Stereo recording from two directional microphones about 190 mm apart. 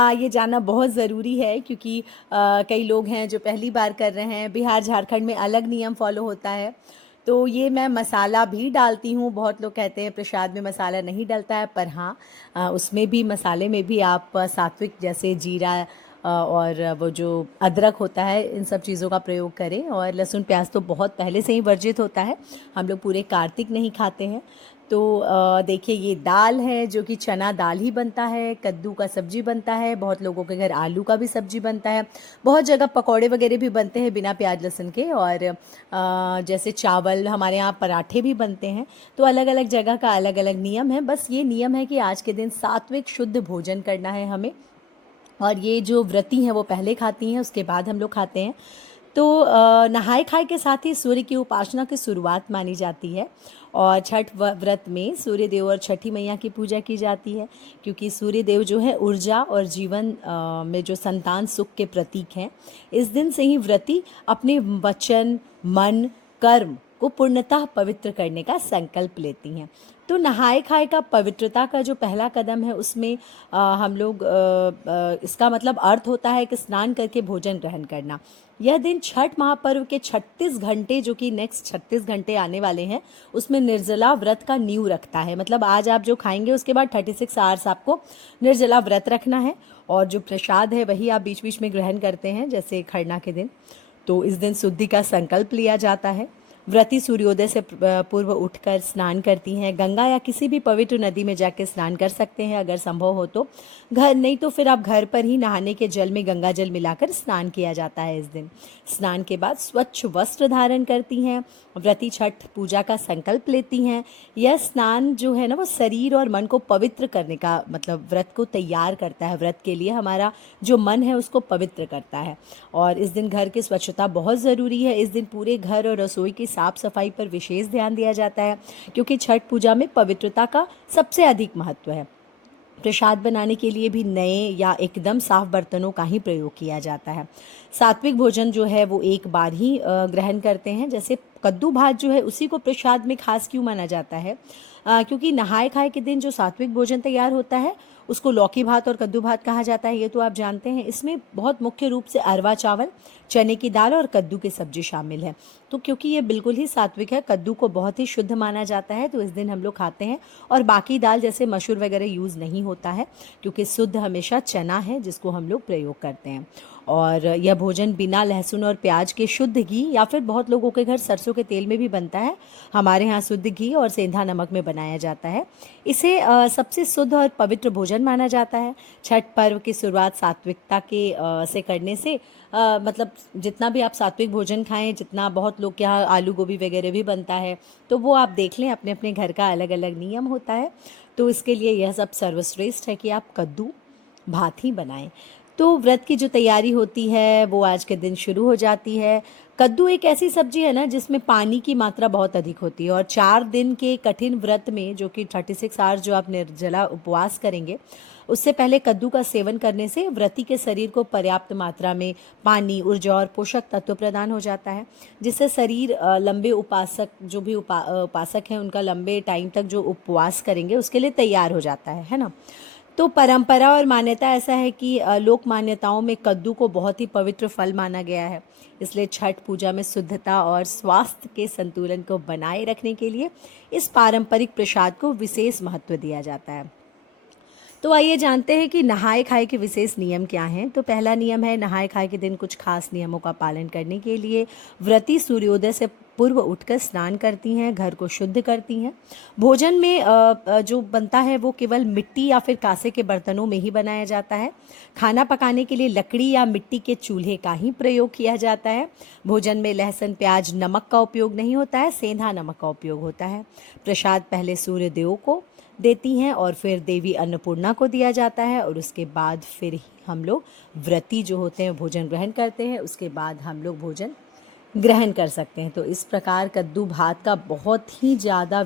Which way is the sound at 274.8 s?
35° left (ahead or behind).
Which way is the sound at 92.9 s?
40° left (ahead or behind).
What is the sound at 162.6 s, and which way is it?
A woman's voice, 45° left (ahead or behind).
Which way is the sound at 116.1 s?
40° left (ahead or behind).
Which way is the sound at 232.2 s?
40° left (ahead or behind).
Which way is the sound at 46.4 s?
25° left (ahead or behind).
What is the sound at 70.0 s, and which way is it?
A woman's voice, 35° left (ahead or behind).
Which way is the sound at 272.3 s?
25° left (ahead or behind).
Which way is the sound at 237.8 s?
35° left (ahead or behind).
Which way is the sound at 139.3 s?
40° left (ahead or behind).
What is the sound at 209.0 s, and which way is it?
A woman's voice, 40° left (ahead or behind).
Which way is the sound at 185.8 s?
40° left (ahead or behind).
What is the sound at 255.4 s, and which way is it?
Speech, 40° left (ahead or behind).